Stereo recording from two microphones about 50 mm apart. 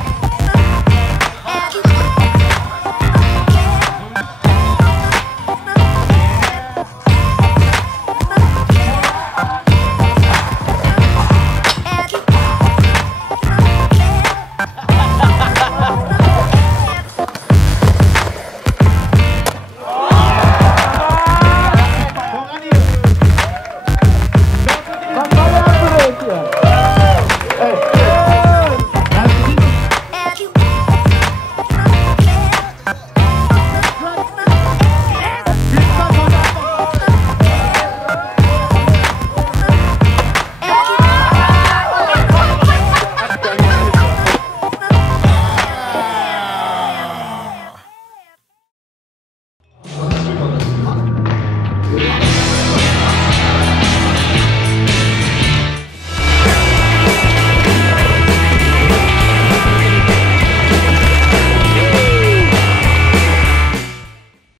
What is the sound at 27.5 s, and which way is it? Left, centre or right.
Music, centre.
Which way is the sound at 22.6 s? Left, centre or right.
Centre.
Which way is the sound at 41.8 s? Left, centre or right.
Left.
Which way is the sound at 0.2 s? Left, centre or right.
Centre.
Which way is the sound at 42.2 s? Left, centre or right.
Centre.